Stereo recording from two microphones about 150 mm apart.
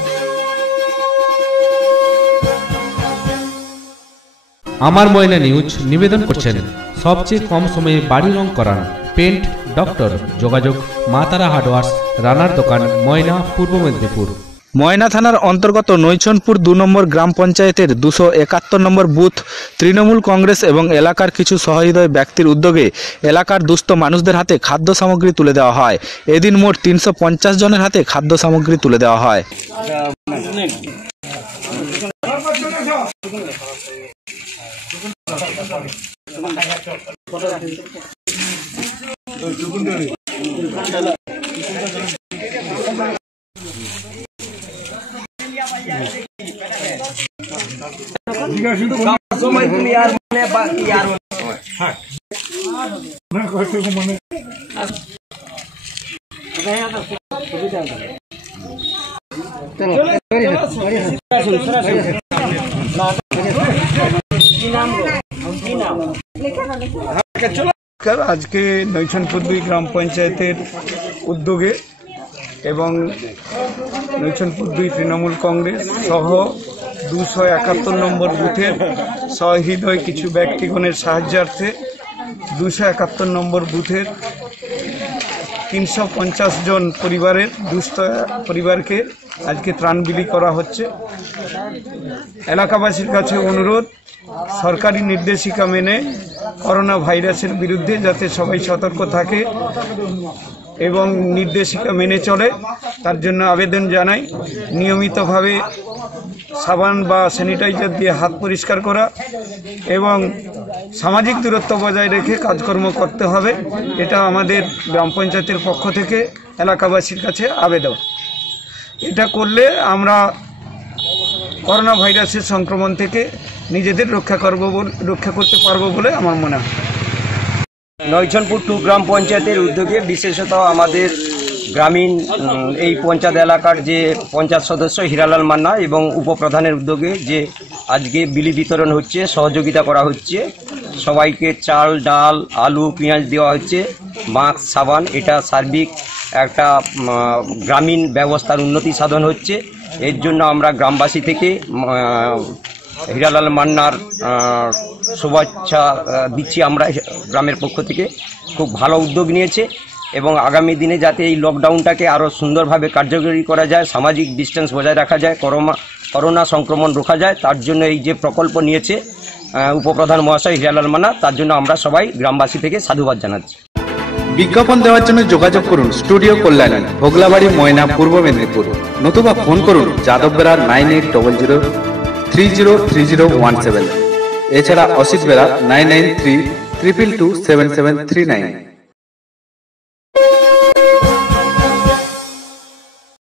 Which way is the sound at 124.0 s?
20° left (ahead or behind).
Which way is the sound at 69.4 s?
45° left (ahead or behind).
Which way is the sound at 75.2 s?
15° left (ahead or behind).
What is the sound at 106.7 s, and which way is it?
A man's voice, 20° left (ahead or behind).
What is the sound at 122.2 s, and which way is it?
Speech, 20° left (ahead or behind).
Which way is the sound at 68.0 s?
10° left (ahead or behind).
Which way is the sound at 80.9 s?
20° left (ahead or behind).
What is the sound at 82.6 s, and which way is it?
Speech, 20° left (ahead or behind).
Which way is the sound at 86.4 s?
15° left (ahead or behind).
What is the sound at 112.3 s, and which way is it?
Speech, 20° left (ahead or behind).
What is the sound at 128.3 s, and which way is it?
Speech, 10° right (ahead or behind).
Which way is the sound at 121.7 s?
35° left (ahead or behind).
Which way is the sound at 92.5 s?
20° left (ahead or behind).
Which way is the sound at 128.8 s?
5° right (ahead or behind).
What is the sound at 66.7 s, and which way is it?
Speech, 40° right (ahead or behind).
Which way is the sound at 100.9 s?
15° left (ahead or behind).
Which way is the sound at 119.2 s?
20° left (ahead or behind).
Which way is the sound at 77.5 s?
15° left (ahead or behind).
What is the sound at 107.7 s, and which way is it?
Speech, 15° left (ahead or behind).